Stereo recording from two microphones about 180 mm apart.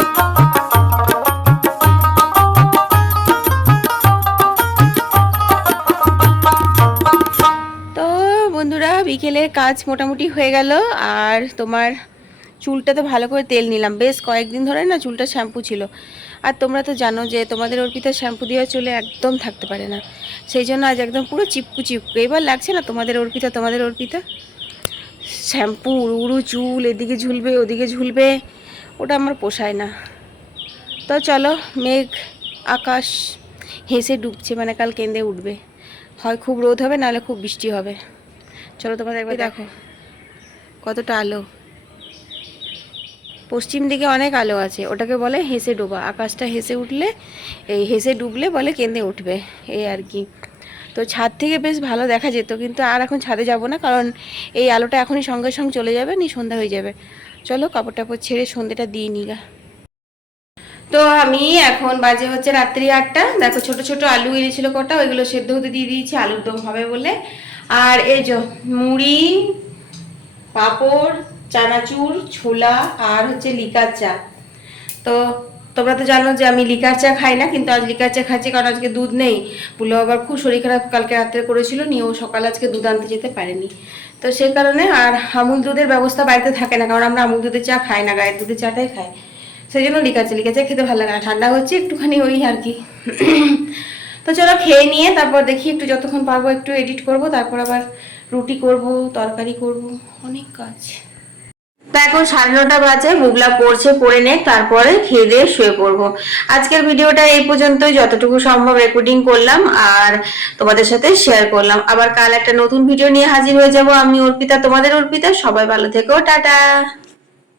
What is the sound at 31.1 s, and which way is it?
A woman's voice, 10° right (ahead or behind).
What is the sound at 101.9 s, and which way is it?
A woman's voice, 15° right (ahead or behind).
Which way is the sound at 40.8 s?
Centre (ahead or behind).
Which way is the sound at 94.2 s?
5° right (ahead or behind).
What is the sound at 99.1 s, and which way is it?
A woman's voice, 10° right (ahead or behind).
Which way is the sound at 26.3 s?
10° right (ahead or behind).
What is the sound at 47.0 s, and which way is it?
A woman's voice, 5° right (ahead or behind).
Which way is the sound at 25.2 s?
5° right (ahead or behind).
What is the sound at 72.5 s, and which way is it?
A woman's voice, 30° left (ahead or behind).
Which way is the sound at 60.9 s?
5° right (ahead or behind).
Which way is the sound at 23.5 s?
10° right (ahead or behind).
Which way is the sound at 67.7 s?
10° left (ahead or behind).